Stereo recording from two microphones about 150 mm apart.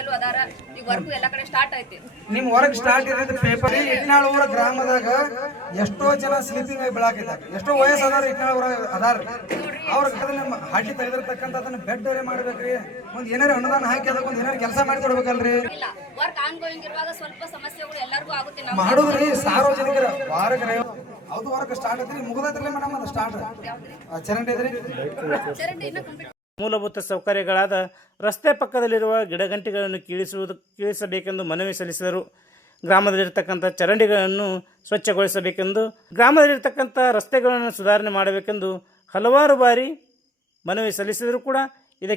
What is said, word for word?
ಅದಾರ ಈ ವರ್ಕ್ ಎಲ್ಲ ಕಡೆ ಸ್ಟಾರ್ಟ್ ಐತಿ ನಿಮ್ಮ ವರ್ಕ್ ಸ್ಟಾರ್ಟ್ ಇರೋದು ಪೇಪರ್ ಇಟ್ನಾಳೂರ ಗ್ರಾಮದಾಗ ಎಷ್ಟೋ ಜನ ಸ್ಲೀಪಿಂಗ್ ಆಗಿ ಬೆಳಕಿದ್ದಾರೆ ಎಷ್ಟೋ ವಯಸ್ಸು ಅದಾರ ಇಟ್ನಾಳೂರ ಅದಾರ ಅವ್ರ ಅದನ್ನ ಹಾಟಿ ತೆಗೆದಿರ್ತಕ್ಕಂಥ ಅದನ್ನ ಬೆಡ್ ಬೇರೆ ಮಾಡ್ಬೇಕ್ರಿ ಒಂದ್ ಏನಾರ ಅನುದಾನ ಹಾಕಿ ಅದಕ್ಕೆ ಒಂದ್ ಏನಾರ ಕೆಲಸ ಮಾಡಿ ಕೊಡ್ಬೇಕಲ್ರಿ ವರ್ಕ್ ಆನ್ ಗೋಯಿಂಗ್ ಇರುವಾಗ ಸ್ವಲ್ಪ ಸಮಸ್ಯೆಗಳು ಎಲ್ಲರಿಗೂ ಆಗುತ್ತೆ ನಾವು ಮಾಡೋದ್ರಿ ಸಾರ್ವಜನಿಕರ ವಾರಕ್ಕೆ ಅದು ವರ್ಕ್ ಸ್ಟಾರ್ಟ್ ಐತ್ರಿ ಮುಗಿದೈತ್ರಿ ಮೇಡಮ್ ಅದು ಸ್ಟಾರ್ಟ್ ಚರಂಡಿ ಐತ್ರಿ ಚರಂಡಿ ಇನ್ನ ಕಂಪ್ಲೀಟ್ ಮೂಲಭೂತ ಸೌಕರ್ಯಗಳಾದ ರಸ್ತೆ ಪಕ್ಕದಲ್ಲಿರುವ ಗಿಡಗಂಟಿಗಳನ್ನು ಕೀಳಿಸುವುದು ಕೀಳಿಸಬೇಕೆಂದು ಮನವಿ ಸಲ್ಲಿಸಿದರು. ಗ್ರಾಮದಲ್ಲಿರ್ತಕ್ಕಂಥ ಚರಂಡಿಗಳನ್ನು ಸ್ವಚ್ಛಗೊಳಿಸಬೇಕೆಂದು, ಗ್ರಾಮದಲ್ಲಿರ್ತಕ್ಕಂಥ ರಸ್ತೆಗಳನ್ನು ಸುಧಾರಣೆ ಮಾಡಬೇಕೆಂದು ಹಲವಾರು ಬಾರಿ ಮನವಿ ಸಲ್ಲಿಸಿದರೂ ಕೂಡ ಇದಕ್ಕೆ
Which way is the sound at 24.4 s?
Centre (ahead or behind).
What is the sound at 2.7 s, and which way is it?
A man's voice, 10° right (ahead or behind).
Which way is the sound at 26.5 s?
20° left (ahead or behind).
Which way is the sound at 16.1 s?
40° left (ahead or behind).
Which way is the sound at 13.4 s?
25° left (ahead or behind).